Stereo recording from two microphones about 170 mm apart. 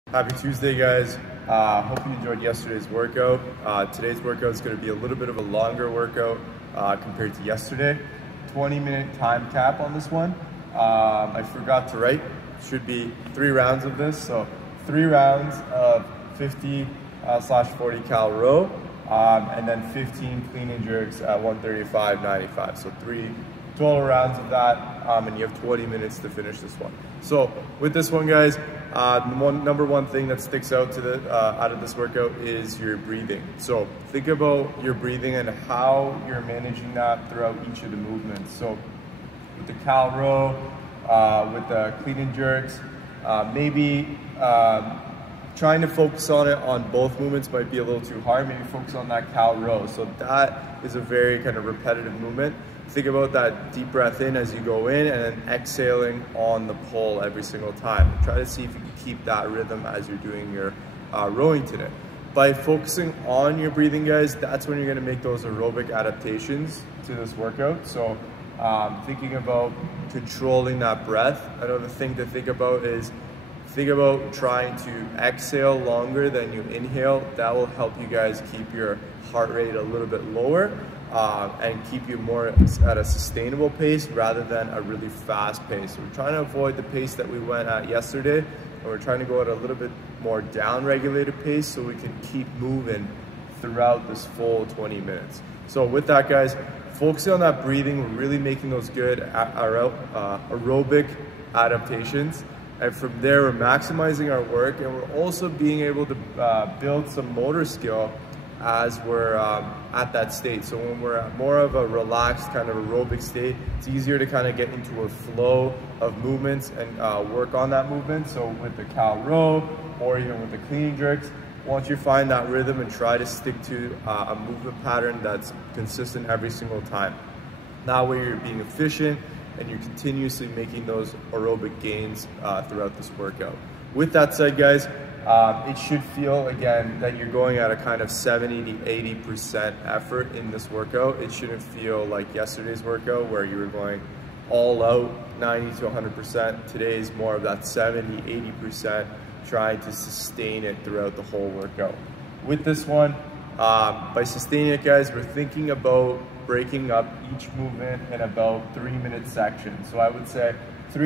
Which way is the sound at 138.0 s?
20° right (ahead or behind).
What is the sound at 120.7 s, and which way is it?
A man's voice, 15° right (ahead or behind).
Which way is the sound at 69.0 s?
15° right (ahead or behind).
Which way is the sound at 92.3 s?
20° right (ahead or behind).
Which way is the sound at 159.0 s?
15° right (ahead or behind).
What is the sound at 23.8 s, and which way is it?
A man's voice, 15° right (ahead or behind).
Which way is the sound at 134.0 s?
20° right (ahead or behind).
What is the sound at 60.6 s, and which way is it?
Speech, 20° right (ahead or behind).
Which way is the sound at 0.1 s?
20° right (ahead or behind).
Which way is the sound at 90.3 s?
20° right (ahead or behind).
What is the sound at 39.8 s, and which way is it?
A man's voice, 15° right (ahead or behind).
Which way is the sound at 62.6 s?
20° right (ahead or behind).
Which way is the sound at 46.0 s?
20° right (ahead or behind).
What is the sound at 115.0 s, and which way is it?
A man's voice, 20° right (ahead or behind).